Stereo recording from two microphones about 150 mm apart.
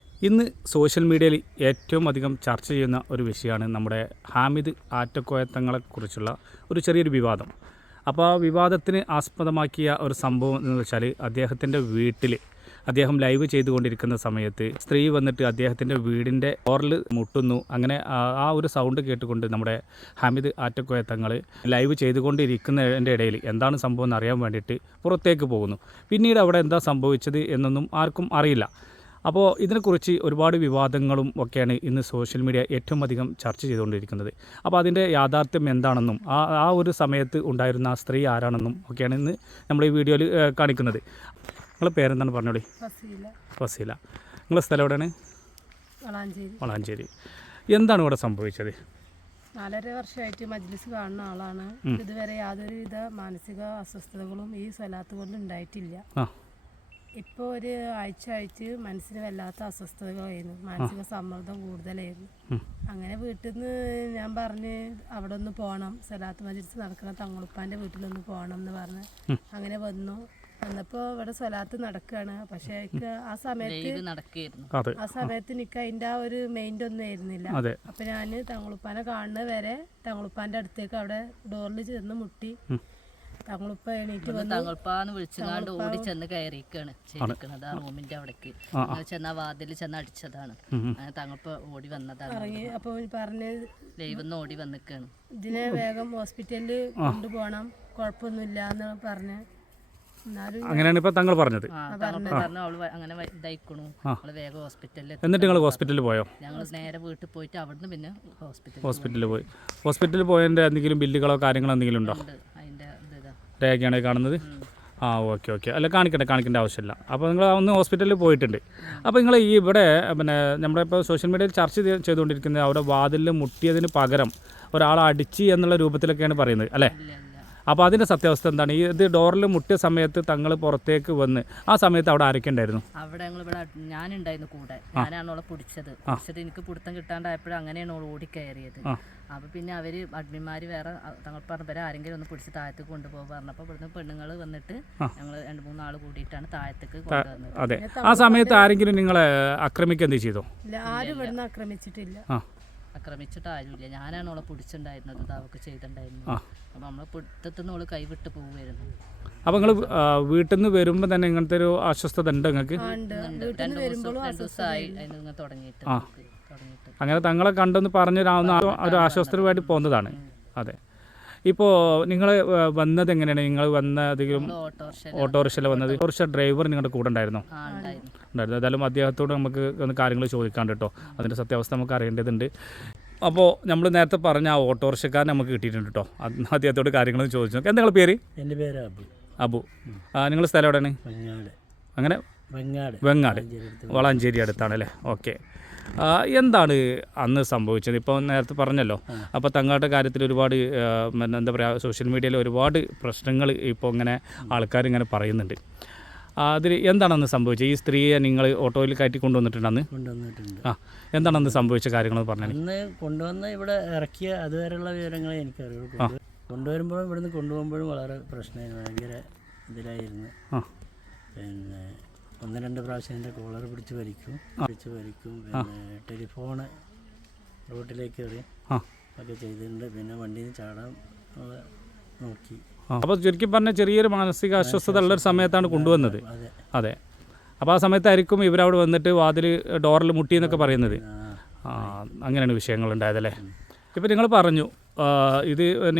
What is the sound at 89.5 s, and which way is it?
Speech, 5° left (ahead or behind).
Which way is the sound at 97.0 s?
10° left (ahead or behind).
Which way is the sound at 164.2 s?
5° left (ahead or behind).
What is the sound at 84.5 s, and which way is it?
Speech, 10° left (ahead or behind).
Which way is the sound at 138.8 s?
10° right (ahead or behind).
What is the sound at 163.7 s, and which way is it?
Speech, 15° right (ahead or behind).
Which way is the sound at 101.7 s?
10° left (ahead or behind).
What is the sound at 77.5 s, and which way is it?
Speech, 5° left (ahead or behind).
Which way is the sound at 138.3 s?
10° left (ahead or behind).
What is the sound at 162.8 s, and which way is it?
Speech, 15° right (ahead or behind).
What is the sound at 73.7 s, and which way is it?
Speech, 5° left (ahead or behind).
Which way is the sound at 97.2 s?
10° right (ahead or behind).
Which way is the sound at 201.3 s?
Centre (ahead or behind).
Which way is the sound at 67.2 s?
15° right (ahead or behind).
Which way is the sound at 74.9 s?
15° right (ahead or behind).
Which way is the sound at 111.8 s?
Centre (ahead or behind).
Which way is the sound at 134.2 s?
Centre (ahead or behind).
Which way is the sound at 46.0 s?
15° right (ahead or behind).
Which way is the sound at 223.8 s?
Centre (ahead or behind).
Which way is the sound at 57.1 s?
15° right (ahead or behind).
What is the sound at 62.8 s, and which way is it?
Speech, 15° right (ahead or behind).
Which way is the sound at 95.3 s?
10° right (ahead or behind).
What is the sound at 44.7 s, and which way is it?
Speech, 5° left (ahead or behind).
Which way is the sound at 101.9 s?
5° right (ahead or behind).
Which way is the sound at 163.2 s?
5° left (ahead or behind).